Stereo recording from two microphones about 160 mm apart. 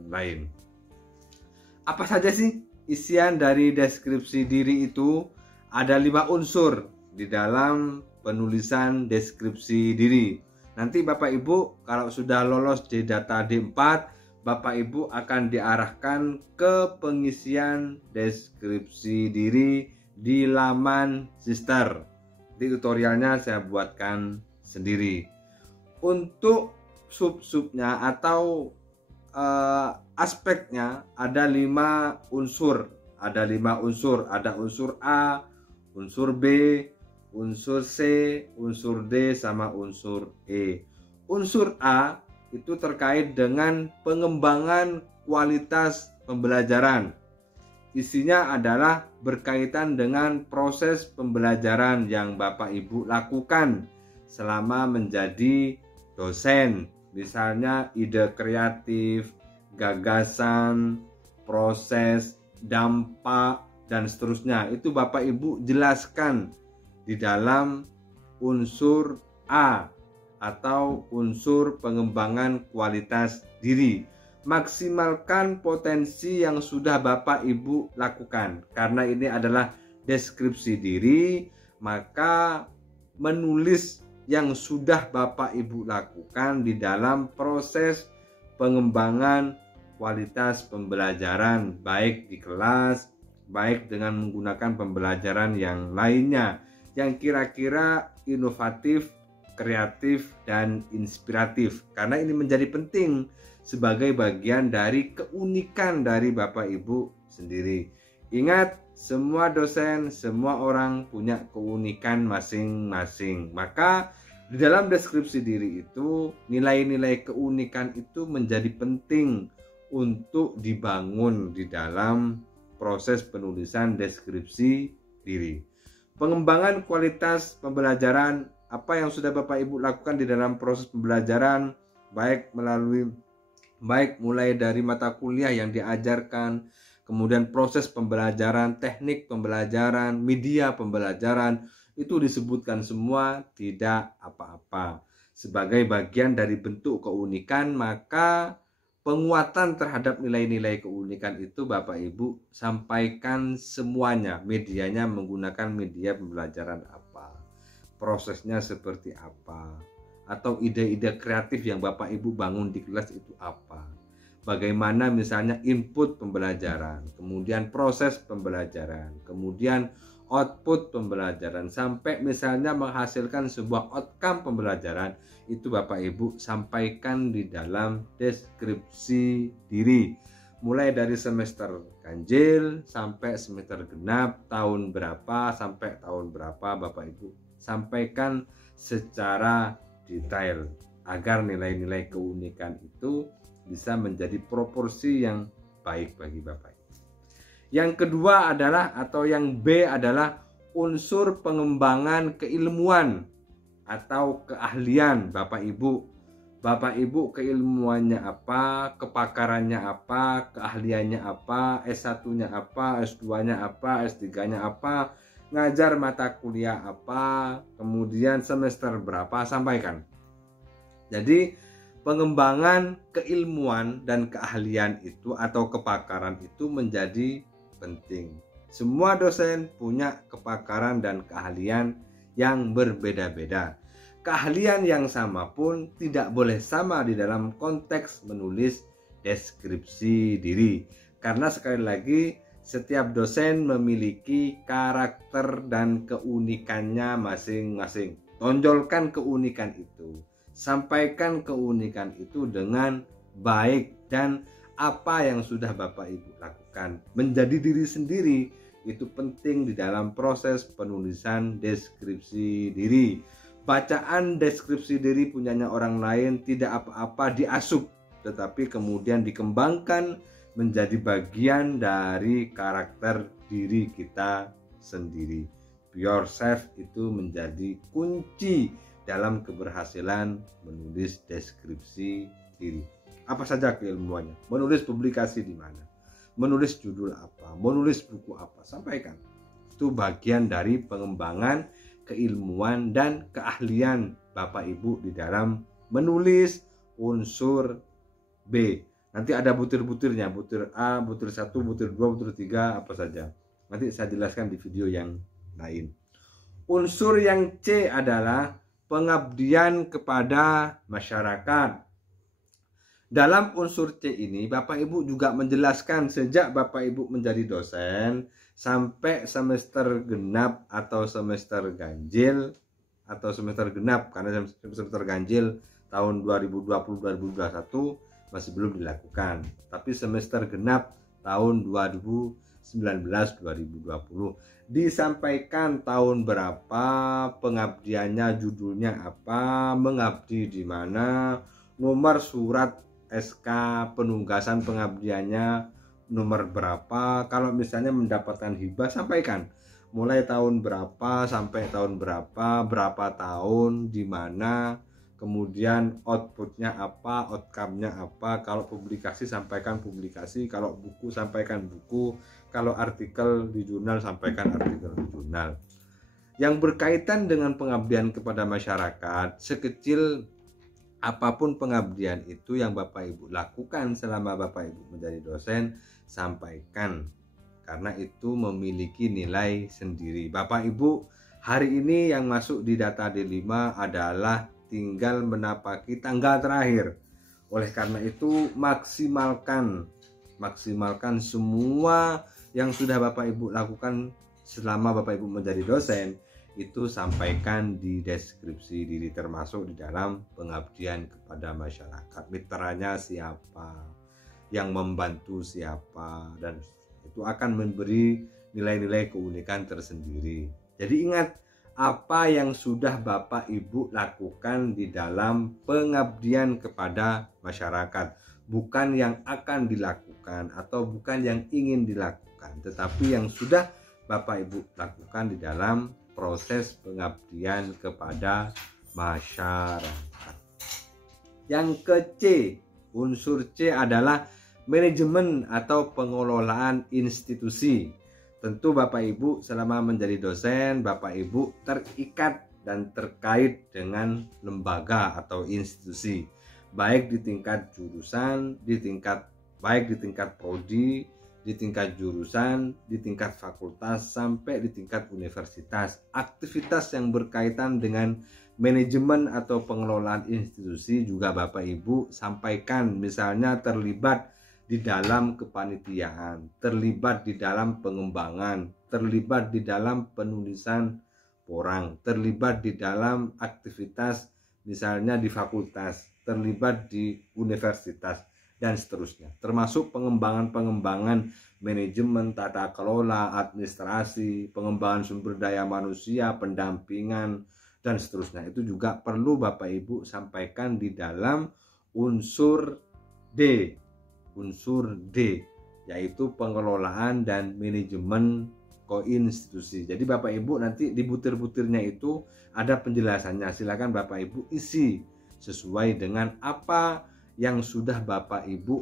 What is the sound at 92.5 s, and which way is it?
Speech, 10° left (ahead or behind).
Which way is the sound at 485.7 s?
5° left (ahead or behind).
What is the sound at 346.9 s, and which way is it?
Speech, 5° left (ahead or behind).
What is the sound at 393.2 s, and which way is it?
Speech, 10° left (ahead or behind).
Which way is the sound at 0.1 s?
5° left (ahead or behind).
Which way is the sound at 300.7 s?
10° left (ahead or behind).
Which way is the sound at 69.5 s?
10° left (ahead or behind).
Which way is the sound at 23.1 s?
10° left (ahead or behind).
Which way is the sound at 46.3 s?
5° left (ahead or behind).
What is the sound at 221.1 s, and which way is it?
Speech, 10° left (ahead or behind).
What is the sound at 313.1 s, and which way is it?
Speech, 10° left (ahead or behind).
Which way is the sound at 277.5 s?
10° left (ahead or behind).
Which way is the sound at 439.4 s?
10° left (ahead or behind).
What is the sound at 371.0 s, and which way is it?
Speech, centre (ahead or behind).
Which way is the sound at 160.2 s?
5° left (ahead or behind).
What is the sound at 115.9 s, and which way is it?
Speech, 5° left (ahead or behind).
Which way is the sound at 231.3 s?
5° left (ahead or behind).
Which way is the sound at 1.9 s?
10° left (ahead or behind).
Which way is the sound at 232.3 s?
10° left (ahead or behind).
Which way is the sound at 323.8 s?
5° left (ahead or behind).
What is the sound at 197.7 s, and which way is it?
Speech, 10° left (ahead or behind).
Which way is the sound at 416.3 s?
10° left (ahead or behind).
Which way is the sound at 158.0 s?
5° left (ahead or behind).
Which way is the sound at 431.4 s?
10° left (ahead or behind).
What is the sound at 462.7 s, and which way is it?
Speech, 5° left (ahead or behind).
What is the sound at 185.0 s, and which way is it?
Speech, 10° left (ahead or behind).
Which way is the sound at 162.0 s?
5° left (ahead or behind).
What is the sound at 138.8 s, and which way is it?
Speech, centre (ahead or behind).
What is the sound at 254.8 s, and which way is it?
Speech, 10° left (ahead or behind).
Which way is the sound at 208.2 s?
10° left (ahead or behind).